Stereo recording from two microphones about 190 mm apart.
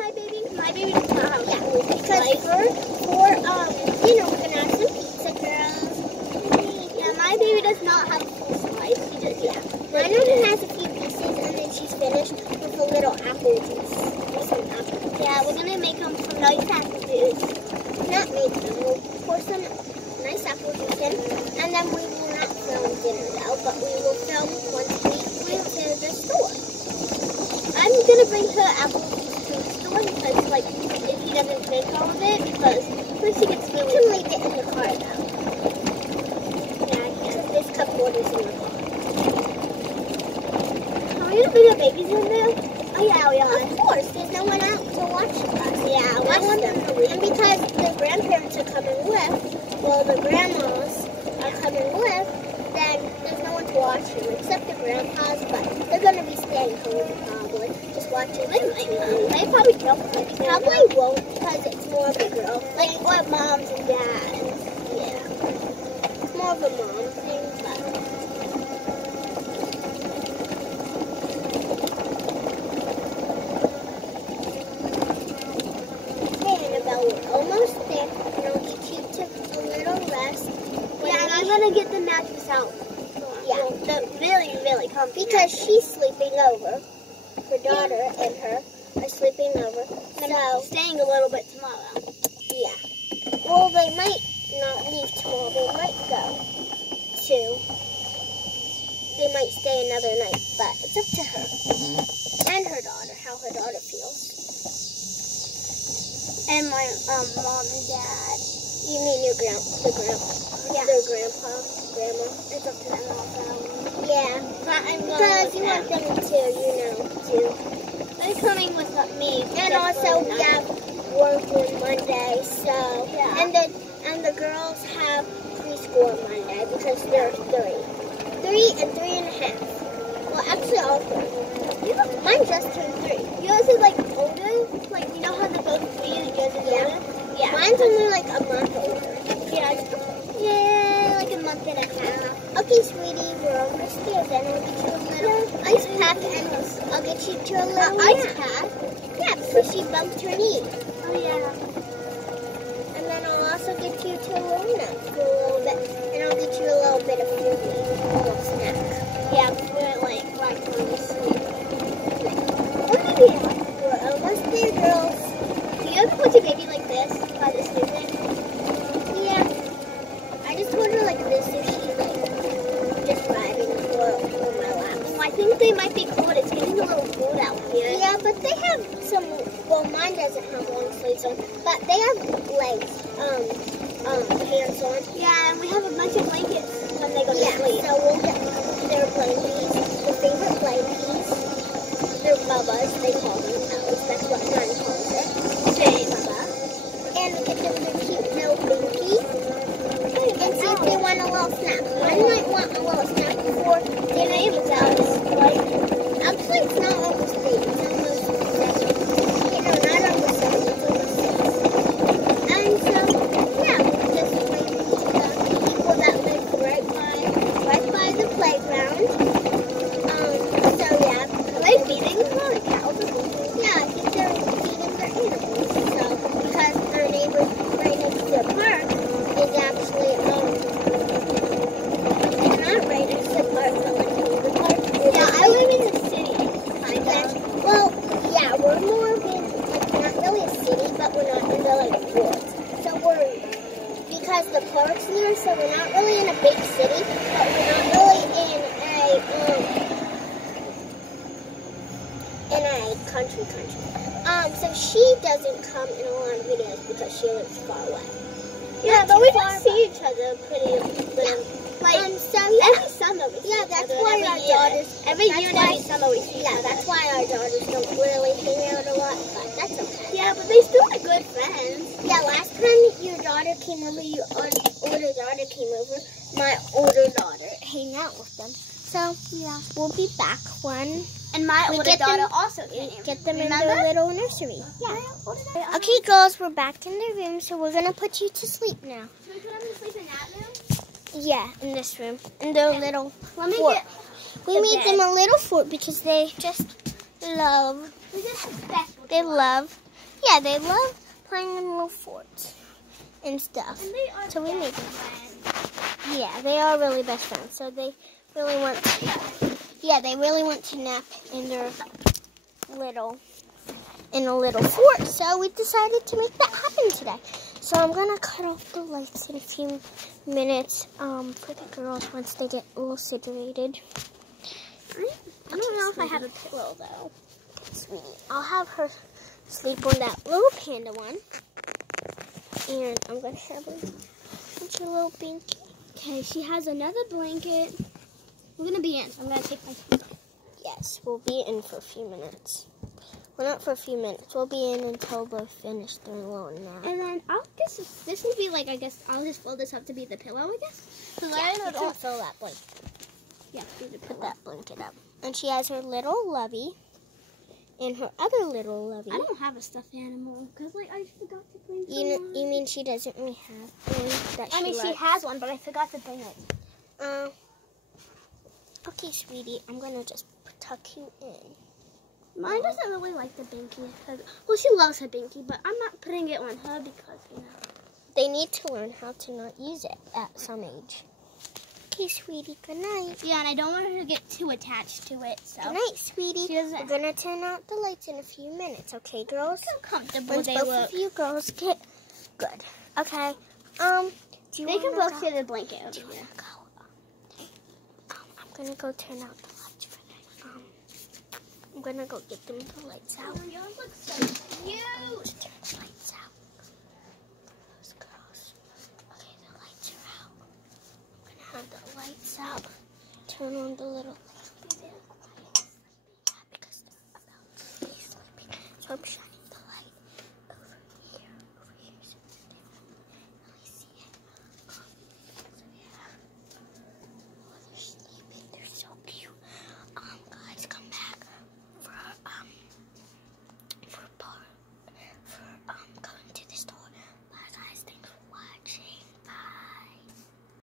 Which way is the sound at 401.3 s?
Centre (ahead or behind).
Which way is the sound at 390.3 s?
15° right (ahead or behind).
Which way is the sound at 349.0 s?
50° right (ahead or behind).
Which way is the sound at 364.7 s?
15° right (ahead or behind).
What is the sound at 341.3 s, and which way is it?
Speech, 5° right (ahead or behind).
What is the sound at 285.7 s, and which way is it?
Speech, 5° right (ahead or behind).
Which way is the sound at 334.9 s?
70° right (ahead or behind).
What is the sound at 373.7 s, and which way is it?
Speech, 65° right (ahead or behind).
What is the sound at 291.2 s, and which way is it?
Speech, 10° right (ahead or behind).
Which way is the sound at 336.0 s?
35° right (ahead or behind).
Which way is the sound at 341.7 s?
20° right (ahead or behind).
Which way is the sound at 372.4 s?
65° right (ahead or behind).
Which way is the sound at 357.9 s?
25° right (ahead or behind).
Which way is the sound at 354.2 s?
5° left (ahead or behind).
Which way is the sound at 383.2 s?
65° right (ahead or behind).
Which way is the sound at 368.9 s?
20° right (ahead or behind).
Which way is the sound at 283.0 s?
15° right (ahead or behind).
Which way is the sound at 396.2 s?
5° right (ahead or behind).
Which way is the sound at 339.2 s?
90° right.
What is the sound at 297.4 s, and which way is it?
Speech, 30° left (ahead or behind).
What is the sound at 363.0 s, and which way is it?
Speech, 15° right (ahead or behind).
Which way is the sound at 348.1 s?
35° right (ahead or behind).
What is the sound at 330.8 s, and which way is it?
Speech, 30° right (ahead or behind).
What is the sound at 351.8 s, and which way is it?
Child singing, 20° right (ahead or behind).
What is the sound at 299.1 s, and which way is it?
Child singing, centre (ahead or behind).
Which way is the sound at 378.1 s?
25° right (ahead or behind).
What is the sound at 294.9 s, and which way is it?
A child's voice, 40° right (ahead or behind).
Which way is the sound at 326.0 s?
80° right.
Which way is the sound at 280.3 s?
10° right (ahead or behind).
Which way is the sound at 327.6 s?
15° right (ahead or behind).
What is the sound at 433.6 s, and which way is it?
Whispering, 5° right (ahead or behind).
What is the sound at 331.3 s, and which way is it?
Zipper, 55° right (ahead or behind).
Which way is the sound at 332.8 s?
10° right (ahead or behind).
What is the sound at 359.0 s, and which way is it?
Speech, 55° right (ahead or behind).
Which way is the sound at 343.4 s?
25° right (ahead or behind).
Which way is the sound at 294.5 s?
25° right (ahead or behind).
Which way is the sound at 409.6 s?
5° right (ahead or behind).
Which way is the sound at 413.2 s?
25° right (ahead or behind).